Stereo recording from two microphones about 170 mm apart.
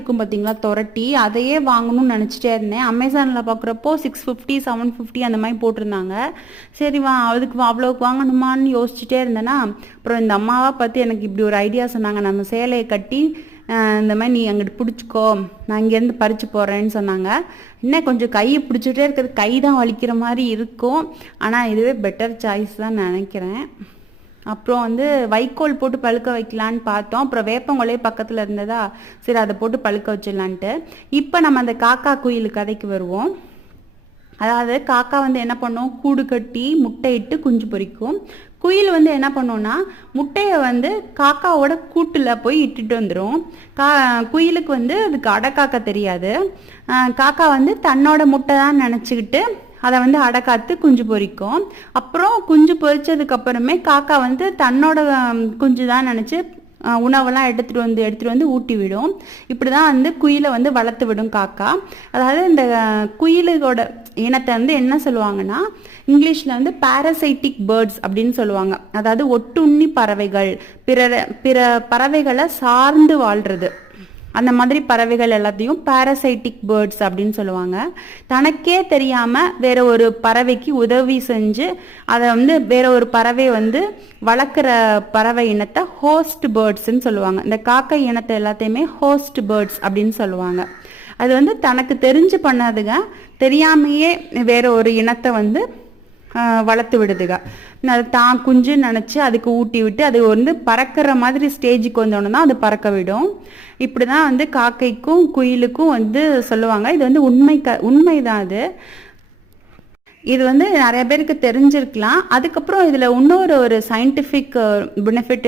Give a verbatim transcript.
இருக்கும் பார்த்தீங்களா தொரட்டி, அதையே வாங்கணும்னு நினச்சிட்டே இருந்தேன். அமேசானில் பார்க்குறப்போ சிக்ஸ் ஃபிஃப்டி செவன் ஃபிஃப்டி அந்த மாதிரி போட்டிருந்தாங்க. சரி வா அதுக்கு அவ்வளோக்கு வாங்கணுமான்னு யோசிச்சுட்டே இருந்தேன்னா அப்புறம் இந்த அம்மாவை பார்த்து எனக்கு இப்படி ஒரு ஐடியா சொன்னாங்க. நம்ம சேலையை கட்டி இந்த மாதிரி நீ அங்கிட்டு பிடிச்சிக்கோ, நான் இங்கேருந்து பறித்து போகிறேன்னு சொன்னாங்க. இன்னும் கொஞ்சம் கையை பிடிச்சிட்டே இருக்கிறது கை தான் வலிக்கிற மாதிரி இருக்கும், ஆனால் இதுவே பெட்டர் சாய்ஸ் தான் நினைக்கிறேன். அப்புறம் வந்து வைக்கோல் போட்டு பழுக்க வைக்கலான்னு பார்த்தோம். அப்புறம் வேப்பங்கொலையே பக்கத்தில் இருந்ததா, சரி அதை போட்டு பழுக்க வச்சிடலான்ட்டு. இப்போ நம்ம அந்த காக்கா குயில் கதைக்கு வருவோம். அதாவது காக்கா வந்து என்ன பண்ணோம், கூடு கட்டி முட்டையிட்டு குஞ்சு பொரிக்கும். குயில் வந்து என்ன பண்ணோன்னா முட்டையை வந்து காக்காவோட கூட்டில் போய் இட்டுட்டு வந்துடும். கா குயிலுக்கு வந்து அதுக்கு அடைக்காக்க தெரியாது. காக்கா வந்து தன்னோட முட்டை தான் நினச்சிக்கிட்டு அதை வந்து அடைக்காத்து குஞ்சு பொரிக்கும். அப்புறம் குஞ்சு பொரிச்சதுக்கப்புறமே காக்கா வந்து தன்னோட குஞ்சு தான் நினச்சி உணவெல்லாம் எடுத்துகிட்டு வந்து எடுத்துகிட்டு வந்து ஊட்டி விடும். இப்படி தான் வந்து குயிலை வந்து வளர்த்து விடும் காக்கா. அதாவது இந்த குயிலோட இனத்தை வந்து என்ன சொல்லுவாங்கன்னா இங்கிலீஷில் வந்து பாரசைட்டிக் பேர்ட்ஸ் அப்படின்னு சொல்லுவாங்க. அதாவது ஒட்டுண்ணி பறவைகள், பிற பிற பறவைகளை சார்ந்து வாழ்கிறது. அந்த மாதிரி பறவைகள் எல்லாத்தையும் பாரசைட்டிக் பேர்ட்ஸ் அப்படின்னு சொல்லுவாங்க. தனக்கே தெரியாமல் வேற ஒரு பறவைக்கு உதவி செஞ்சு அதை வந்து வேற ஒரு பறவை வந்து வளர்க்குற பறவை இனத்தை ஹோஸ்ட் பேர்ட்ஸ்ன்னு சொல்லுவாங்க. இந்த காக்கை இனத்தை எல்லாத்தையுமே ஹோஸ்ட் பேர்ட்ஸ் அப்படின்னு சொல்லுவாங்க. அது வந்து தனக்கு தெரிஞ்சு பண்ணாதுங்க, தெரியாமையே வேற ஒரு இனத்தை வந்து வளர்த்து விடுதுங்க. அது தான் குஞ்சு நினச்சி அதுக்கு ஊட்டி விட்டு அது வந்து பறக்கிற மாதிரி ஸ்டேஜுக்கு வந்தோன்னு தான் அது பறக்க விடும். இப்படி தான் வந்து காக்கைக்கும் குயிலுக்கும் வந்து சொல்லுவாங்க. இது வந்து உண்மை க உண்மைதான் அது. இது வந்து நிறைய பேருக்கு தெரிஞ்சிருக்கலாம். அதுக்கப்புறம் இதில் இன்னொரு ஒரு சயின்டிஃபிக் பெனிஃபிட்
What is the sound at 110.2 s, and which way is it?
A woman's voice, 15° right (ahead or behind).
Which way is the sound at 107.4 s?
15° right (ahead or behind).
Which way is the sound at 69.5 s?
5° right (ahead or behind).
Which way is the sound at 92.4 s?
15° right (ahead or behind).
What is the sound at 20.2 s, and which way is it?
Speech, 5° right (ahead or behind).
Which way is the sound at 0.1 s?
20° right (ahead or behind).